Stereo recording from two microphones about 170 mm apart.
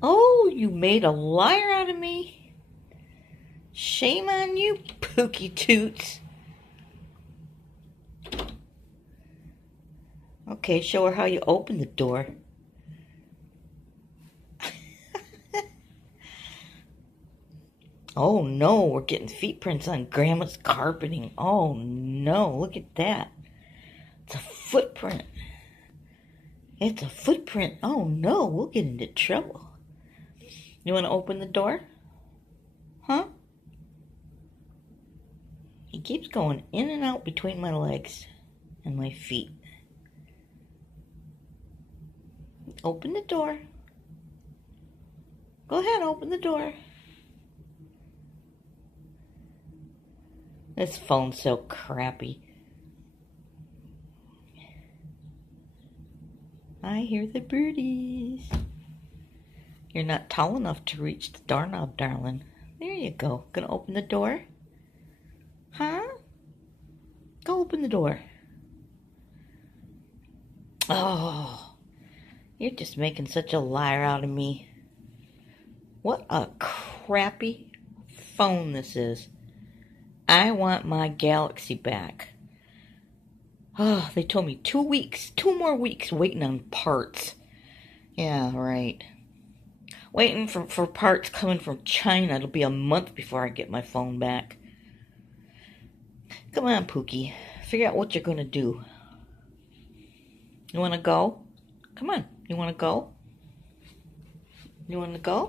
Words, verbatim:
Oh, you made a liar out of me. Shame on you, Pookie Toots. Okay, show her how you open the door. Oh no, we're getting feet prints on Grandma's carpeting. Oh no, look at that. It's a footprint. It's a footprint. Oh no, we'll get into trouble. You want to open the door? Huh? He keeps going in and out between my legs and my feet. Open the door. Go ahead, open the door. This phone's so crappy. I hear the birdies. You're not tall enough to reach the doorknob, darling. There you go. Gonna open the door? Huh? Go open the door. Oh, you're just making such a liar out of me. What a crappy phone this is. I want my Galaxy back. Oh, they told me two weeks, two more weeks waiting on parts. Yeah, right. Waiting for, for parts coming from China. It'll be a month before I get my phone back. Come on, Pookie. Figure out what you're going to do. You want to go? Come on. You want to go? You want to go?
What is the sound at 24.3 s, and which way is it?
Speech, 10° left (ahead or behind).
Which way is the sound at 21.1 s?
5° left (ahead or behind).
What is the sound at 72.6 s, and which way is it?
Speech, 5° left (ahead or behind).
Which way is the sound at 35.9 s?
5° left (ahead or behind).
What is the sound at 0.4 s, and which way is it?
Speech, 10° left (ahead or behind).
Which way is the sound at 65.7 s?
10° left (ahead or behind).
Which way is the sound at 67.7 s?
10° left (ahead or behind).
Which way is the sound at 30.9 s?
10° left (ahead or behind).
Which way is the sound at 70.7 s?
5° left (ahead or behind).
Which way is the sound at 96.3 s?
5° left (ahead or behind).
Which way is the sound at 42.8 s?
5° left (ahead or behind).